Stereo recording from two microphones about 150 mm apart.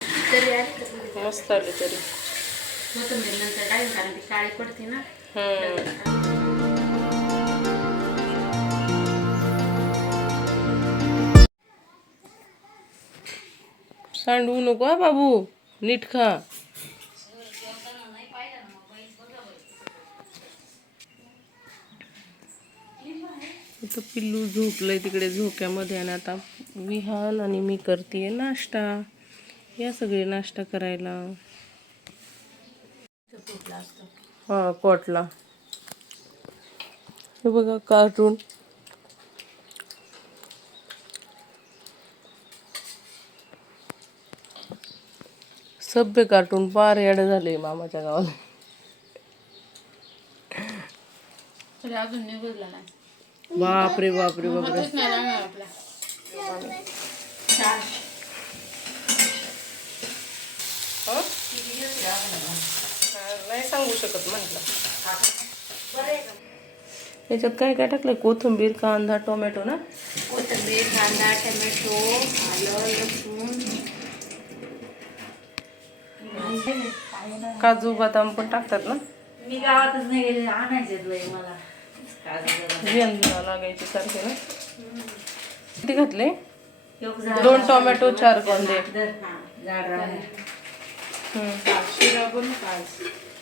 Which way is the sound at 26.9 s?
25° right (ahead or behind).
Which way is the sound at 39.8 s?
30° right (ahead or behind).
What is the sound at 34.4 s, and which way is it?
Speech, 15° right (ahead or behind).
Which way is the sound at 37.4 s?
30° right (ahead or behind).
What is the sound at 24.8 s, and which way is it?
Speech, 5° right (ahead or behind).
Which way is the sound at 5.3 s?
Centre (ahead or behind).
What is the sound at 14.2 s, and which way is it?
Speech, 5° right (ahead or behind).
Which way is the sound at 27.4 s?
10° right (ahead or behind).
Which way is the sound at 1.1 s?
Centre (ahead or behind).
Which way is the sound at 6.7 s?
Centre (ahead or behind).